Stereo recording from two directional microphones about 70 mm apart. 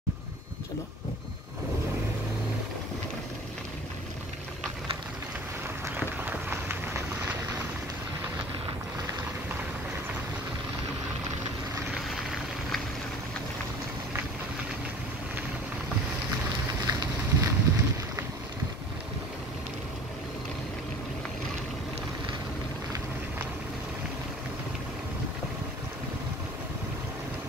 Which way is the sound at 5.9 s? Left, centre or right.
Right.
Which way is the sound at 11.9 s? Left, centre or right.
Centre.